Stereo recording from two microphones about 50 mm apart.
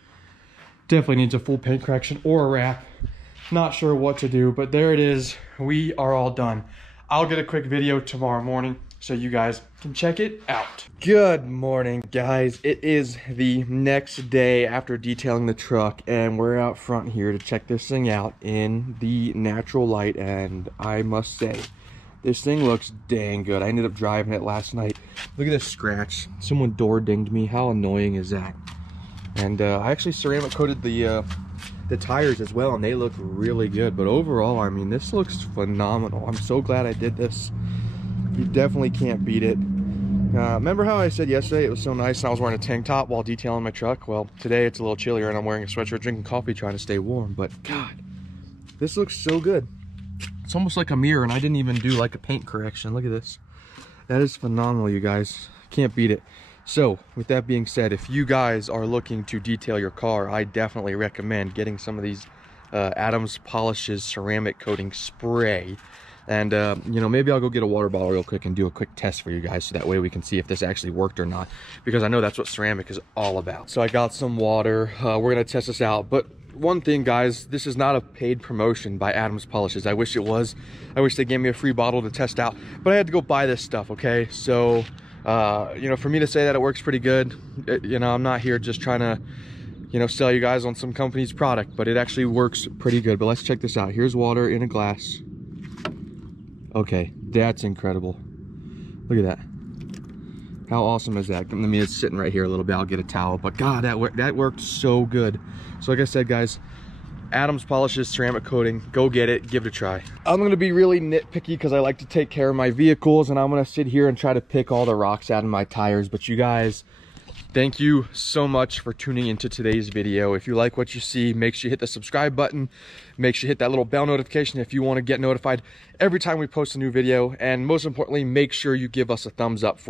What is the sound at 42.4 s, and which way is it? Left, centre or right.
Speech, centre.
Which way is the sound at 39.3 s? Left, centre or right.
Left.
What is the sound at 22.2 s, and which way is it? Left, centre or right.
Speech, right.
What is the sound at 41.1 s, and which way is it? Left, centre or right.
Speech, left.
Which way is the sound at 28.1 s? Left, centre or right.
Centre.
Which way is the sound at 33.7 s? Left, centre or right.
Left.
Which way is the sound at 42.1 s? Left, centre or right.
Centre.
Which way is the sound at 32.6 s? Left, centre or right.
Centre.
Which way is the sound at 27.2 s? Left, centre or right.
Left.